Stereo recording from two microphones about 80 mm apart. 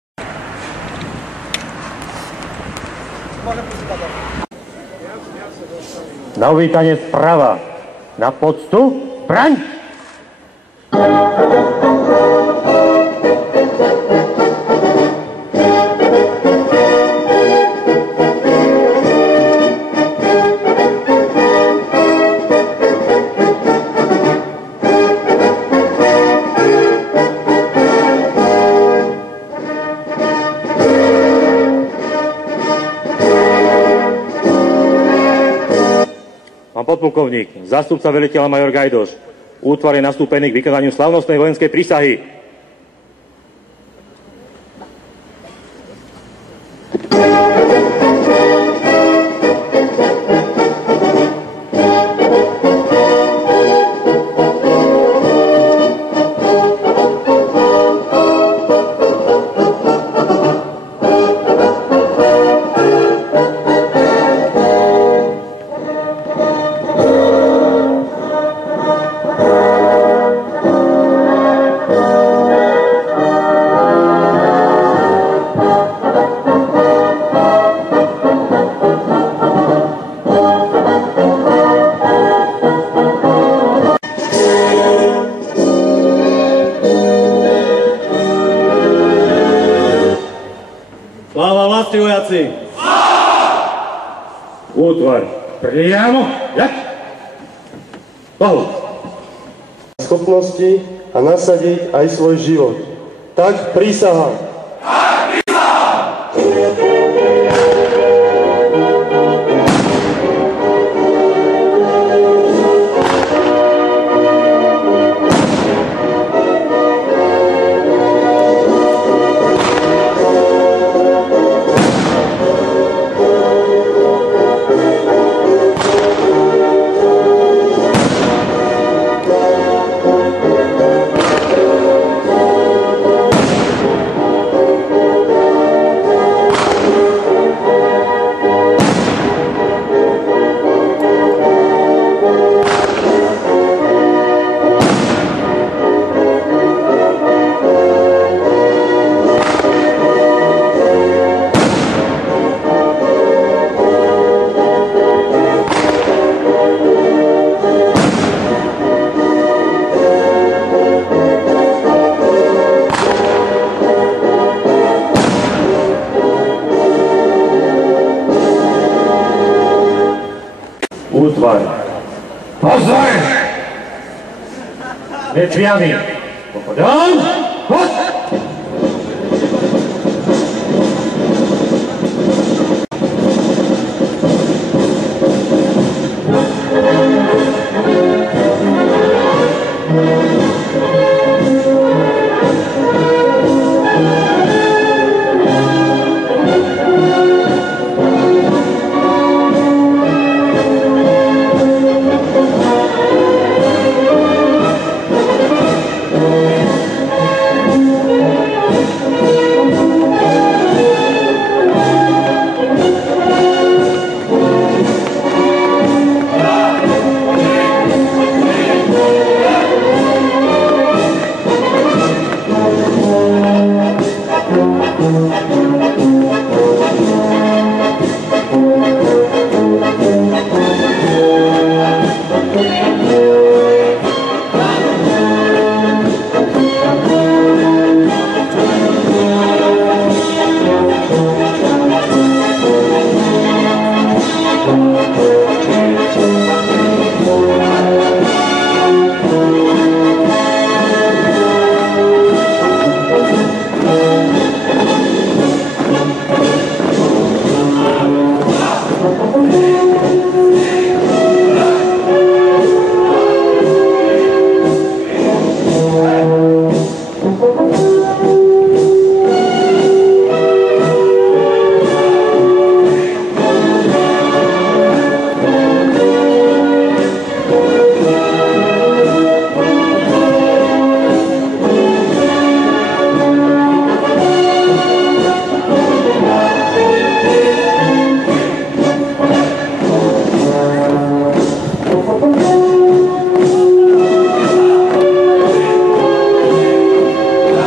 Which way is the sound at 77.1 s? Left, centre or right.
Centre.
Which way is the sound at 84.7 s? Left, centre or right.
Left.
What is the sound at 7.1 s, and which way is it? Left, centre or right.
A man's voice, right.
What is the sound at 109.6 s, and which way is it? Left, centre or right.
Music, centre.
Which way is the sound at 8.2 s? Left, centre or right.
Right.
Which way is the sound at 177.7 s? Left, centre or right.
Centre.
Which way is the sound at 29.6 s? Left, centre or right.
Left.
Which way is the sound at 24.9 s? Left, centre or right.
Left.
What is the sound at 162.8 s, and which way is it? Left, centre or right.
Music, centre.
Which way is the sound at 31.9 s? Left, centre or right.
Left.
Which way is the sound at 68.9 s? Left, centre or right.
Left.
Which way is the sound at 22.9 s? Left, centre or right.
Left.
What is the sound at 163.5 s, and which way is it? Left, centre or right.
Music, centre.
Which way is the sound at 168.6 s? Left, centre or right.
Right.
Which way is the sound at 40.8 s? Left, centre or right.
Left.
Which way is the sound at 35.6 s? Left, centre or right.
Left.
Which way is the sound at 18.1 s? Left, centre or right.
Left.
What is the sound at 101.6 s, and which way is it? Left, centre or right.
A man's voice, right.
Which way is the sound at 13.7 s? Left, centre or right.
Left.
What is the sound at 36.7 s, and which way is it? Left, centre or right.
A man's voice, left.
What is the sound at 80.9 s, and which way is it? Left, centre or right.
Music, centre.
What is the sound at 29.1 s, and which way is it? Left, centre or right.
Music, left.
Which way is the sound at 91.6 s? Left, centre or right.
Centre.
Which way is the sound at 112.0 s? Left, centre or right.
Centre.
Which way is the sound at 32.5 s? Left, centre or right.
Left.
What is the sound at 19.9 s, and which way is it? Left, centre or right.
Music, left.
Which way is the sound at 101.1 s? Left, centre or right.
Right.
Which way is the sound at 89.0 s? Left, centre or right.
Left.